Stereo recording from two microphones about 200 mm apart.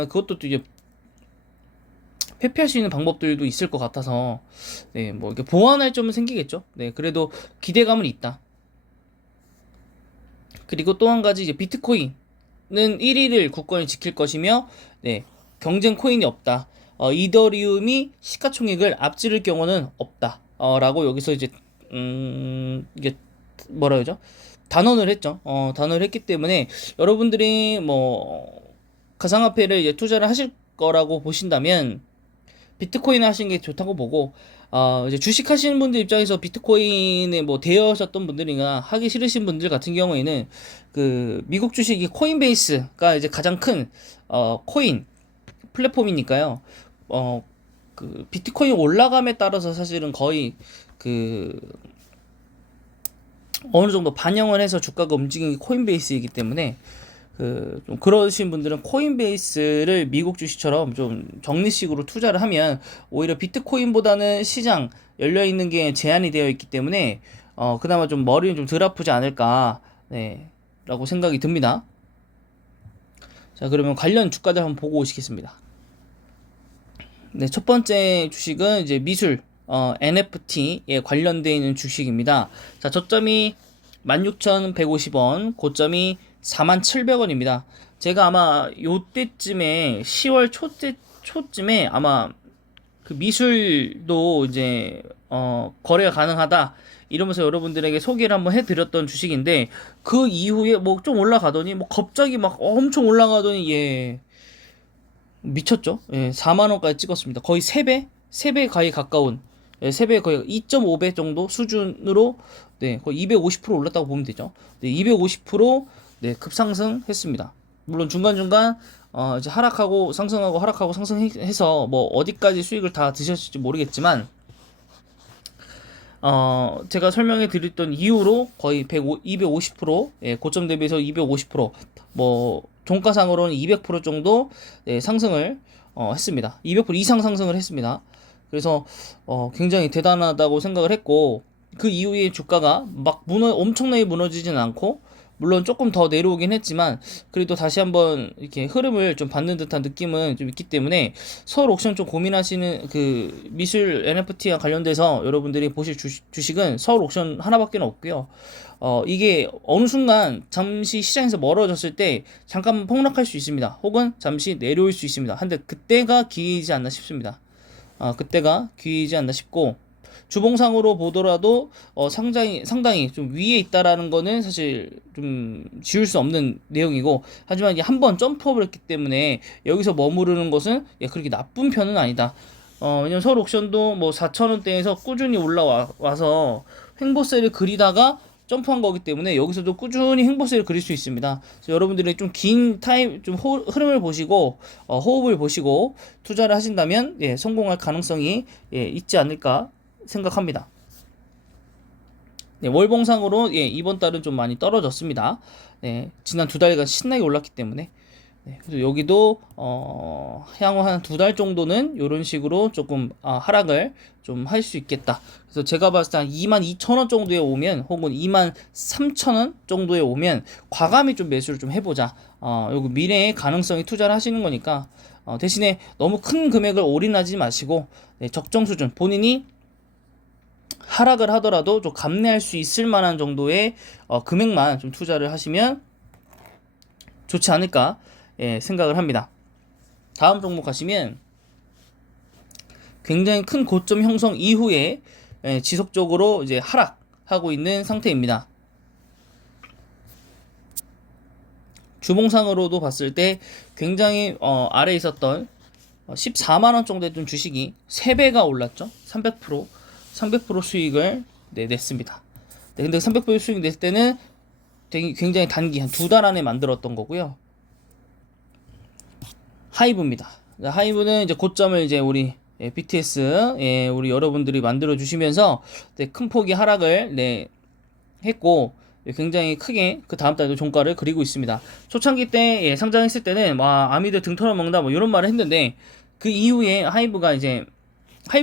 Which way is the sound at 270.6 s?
40° left (ahead or behind).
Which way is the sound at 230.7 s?
20° left (ahead or behind).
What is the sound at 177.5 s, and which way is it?
Speech, 20° left (ahead or behind).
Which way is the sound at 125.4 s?
25° left (ahead or behind).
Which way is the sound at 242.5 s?
20° left (ahead or behind).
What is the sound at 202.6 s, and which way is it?
A man's voice, 20° left (ahead or behind).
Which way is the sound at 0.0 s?
15° left (ahead or behind).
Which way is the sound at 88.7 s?
20° left (ahead or behind).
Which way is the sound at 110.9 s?
20° left (ahead or behind).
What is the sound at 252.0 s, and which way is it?
Speech, 15° left (ahead or behind).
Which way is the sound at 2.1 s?
15° left (ahead or behind).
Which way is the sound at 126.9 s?
20° left (ahead or behind).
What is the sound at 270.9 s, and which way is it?
Speech, 20° left (ahead or behind).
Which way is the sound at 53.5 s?
15° left (ahead or behind).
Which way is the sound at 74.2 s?
20° left (ahead or behind).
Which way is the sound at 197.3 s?
40° left (ahead or behind).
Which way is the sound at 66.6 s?
15° left (ahead or behind).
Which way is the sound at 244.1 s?
20° left (ahead or behind).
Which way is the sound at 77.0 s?
15° left (ahead or behind).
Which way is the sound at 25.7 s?
15° left (ahead or behind).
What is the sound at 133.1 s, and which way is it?
Speech, 20° left (ahead or behind).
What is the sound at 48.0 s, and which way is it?
Speech, 20° left (ahead or behind).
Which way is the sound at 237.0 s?
15° left (ahead or behind).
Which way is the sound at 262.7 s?
40° left (ahead or behind).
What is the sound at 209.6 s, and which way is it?
A man's voice, 25° left (ahead or behind).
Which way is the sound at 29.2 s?
15° left (ahead or behind).